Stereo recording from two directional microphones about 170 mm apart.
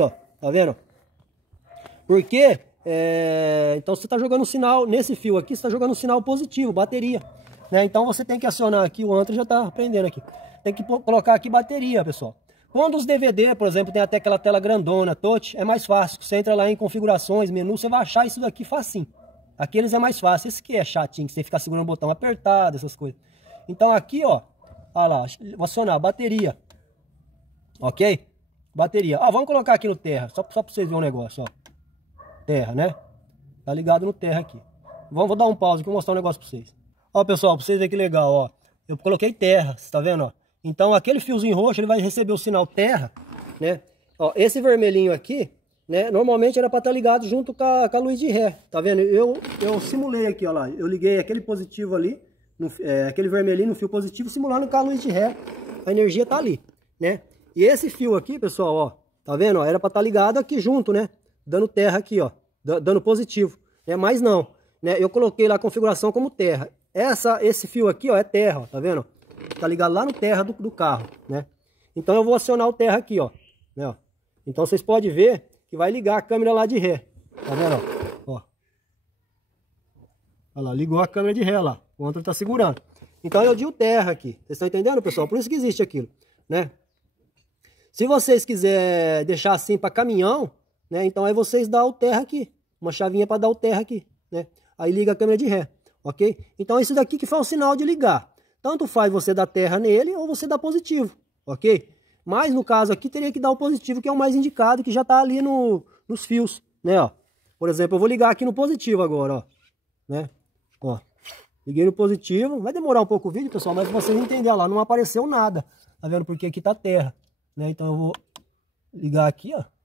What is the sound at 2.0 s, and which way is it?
Speech, 40° right (ahead or behind).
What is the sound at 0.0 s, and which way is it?
A man's voice, 40° right (ahead or behind).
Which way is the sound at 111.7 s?
15° right (ahead or behind).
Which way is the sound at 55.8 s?
35° right (ahead or behind).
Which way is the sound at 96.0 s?
20° right (ahead or behind).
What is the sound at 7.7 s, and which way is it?
Speech, 30° right (ahead or behind).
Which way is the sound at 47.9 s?
30° right (ahead or behind).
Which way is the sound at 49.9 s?
15° right (ahead or behind).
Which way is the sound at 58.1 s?
15° right (ahead or behind).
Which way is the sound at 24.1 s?
35° right (ahead or behind).